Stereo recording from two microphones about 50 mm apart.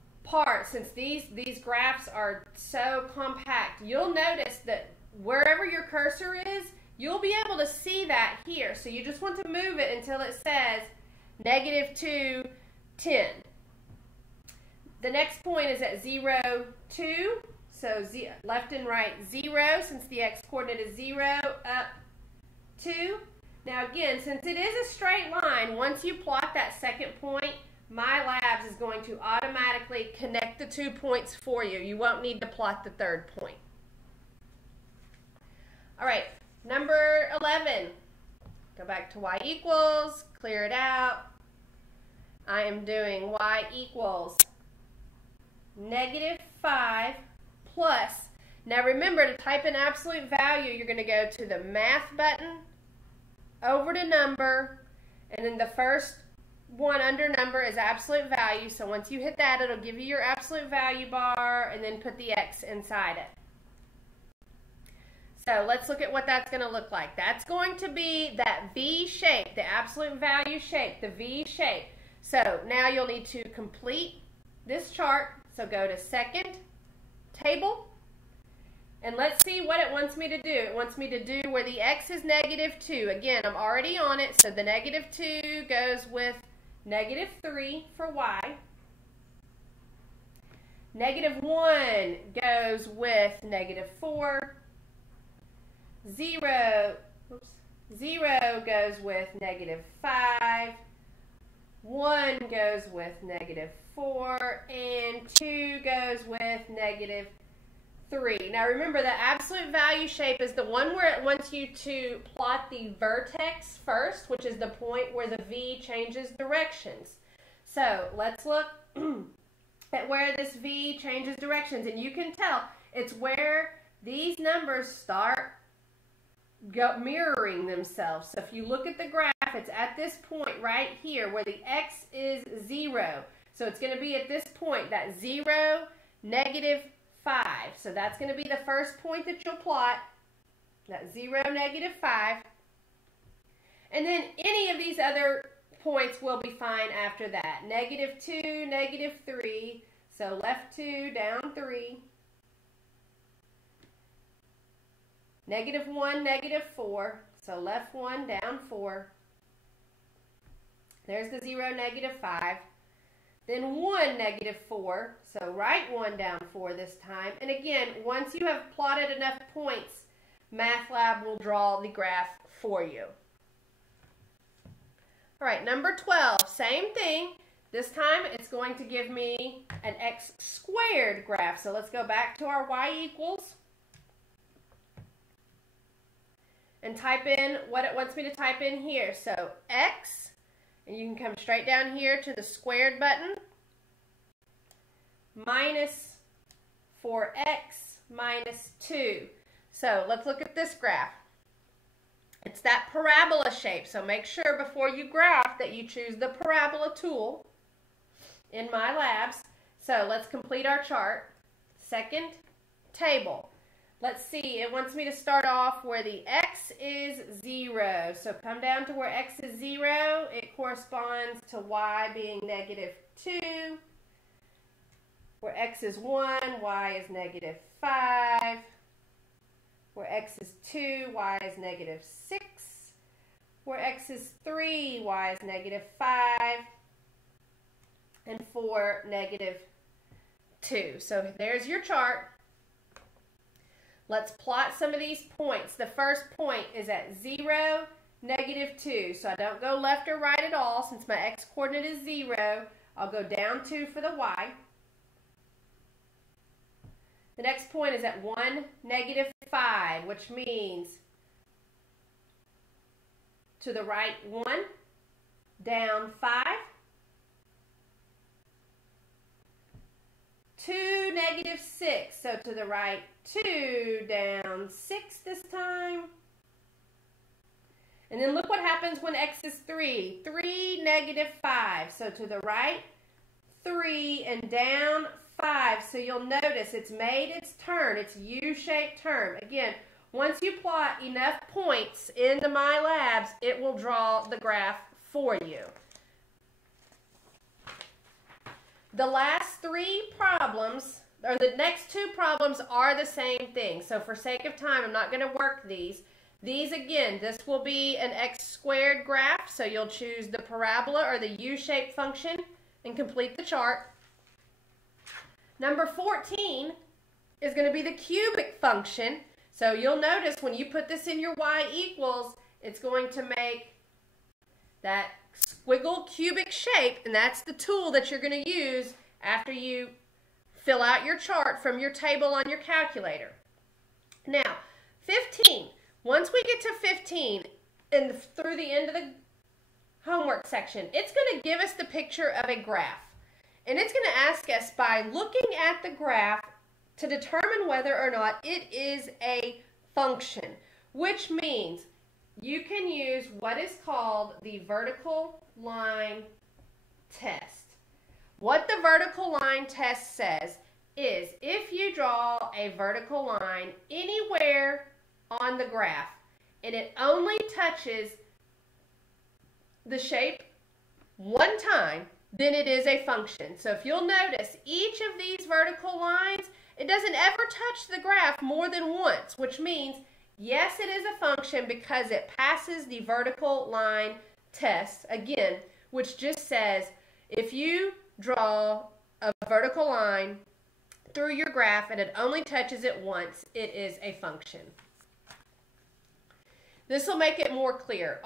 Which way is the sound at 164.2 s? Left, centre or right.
Right.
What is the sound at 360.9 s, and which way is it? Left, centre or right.
A woman's voice, right.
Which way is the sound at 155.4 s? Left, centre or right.
Right.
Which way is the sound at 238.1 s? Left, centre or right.
Right.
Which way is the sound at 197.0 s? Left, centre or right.
Right.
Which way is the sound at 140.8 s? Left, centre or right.
Right.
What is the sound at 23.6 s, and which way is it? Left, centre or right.
A woman's voice, right.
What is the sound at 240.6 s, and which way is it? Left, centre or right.
A woman's voice, right.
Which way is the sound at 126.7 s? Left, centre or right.
Right.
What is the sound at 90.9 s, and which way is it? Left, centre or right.
A woman's voice, right.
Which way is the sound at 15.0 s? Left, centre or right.
Right.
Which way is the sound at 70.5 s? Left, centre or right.
Right.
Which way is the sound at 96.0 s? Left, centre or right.
Right.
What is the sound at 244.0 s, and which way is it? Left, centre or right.
A woman's voice, right.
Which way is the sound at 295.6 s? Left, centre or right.
Right.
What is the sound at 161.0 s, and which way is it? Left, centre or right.
A woman's voice, right.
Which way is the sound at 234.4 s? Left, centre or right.
Right.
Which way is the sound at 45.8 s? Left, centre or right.
Right.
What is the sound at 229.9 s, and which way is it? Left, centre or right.
A woman's voice, right.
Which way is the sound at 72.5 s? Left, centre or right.
Right.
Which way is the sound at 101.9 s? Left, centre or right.
Right.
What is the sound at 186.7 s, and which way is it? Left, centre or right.
A woman's voice, right.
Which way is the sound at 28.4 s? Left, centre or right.
Right.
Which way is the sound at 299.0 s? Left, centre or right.
Right.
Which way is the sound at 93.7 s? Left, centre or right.
Right.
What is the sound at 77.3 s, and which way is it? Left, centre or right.
A woman's voice, right.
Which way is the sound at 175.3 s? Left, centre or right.
Right.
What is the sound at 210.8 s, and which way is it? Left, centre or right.
A woman's voice, right.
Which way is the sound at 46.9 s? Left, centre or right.
Right.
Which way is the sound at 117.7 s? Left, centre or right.
Right.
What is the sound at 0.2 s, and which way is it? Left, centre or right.
A woman's voice, right.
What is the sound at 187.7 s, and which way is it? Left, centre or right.
A woman's voice, right.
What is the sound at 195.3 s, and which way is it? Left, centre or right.
A woman's voice, right.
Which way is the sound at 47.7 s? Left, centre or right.
Right.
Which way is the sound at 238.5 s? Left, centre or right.
Right.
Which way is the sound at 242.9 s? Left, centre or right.
Right.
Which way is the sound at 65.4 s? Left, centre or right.
Right.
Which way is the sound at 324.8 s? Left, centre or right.
Right.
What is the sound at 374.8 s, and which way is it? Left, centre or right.
A woman's voice, centre.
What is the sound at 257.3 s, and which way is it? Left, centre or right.
A woman's voice, right.